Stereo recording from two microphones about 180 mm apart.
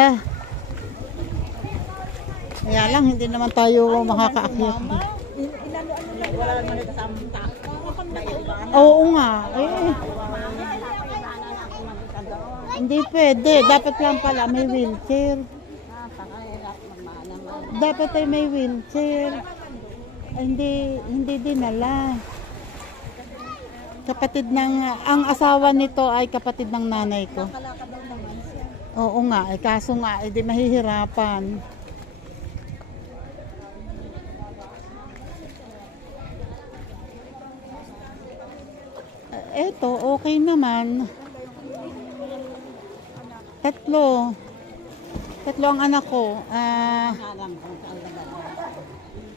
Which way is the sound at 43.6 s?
35° left (ahead or behind).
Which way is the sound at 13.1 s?
45° left (ahead or behind).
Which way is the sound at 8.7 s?
40° left (ahead or behind).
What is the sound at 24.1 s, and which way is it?
Speech, 35° left (ahead or behind).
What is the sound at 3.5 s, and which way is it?
Speech, 25° left (ahead or behind).